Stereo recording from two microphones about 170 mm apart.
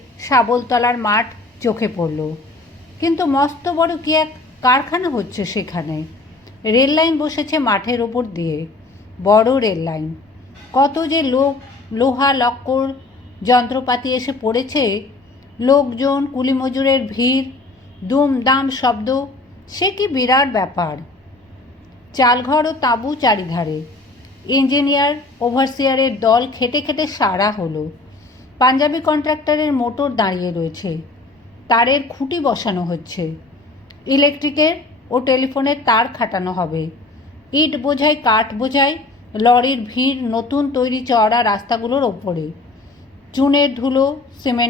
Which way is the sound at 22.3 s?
20° left (ahead or behind).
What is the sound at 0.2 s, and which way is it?
A woman's voice, 20° left (ahead or behind).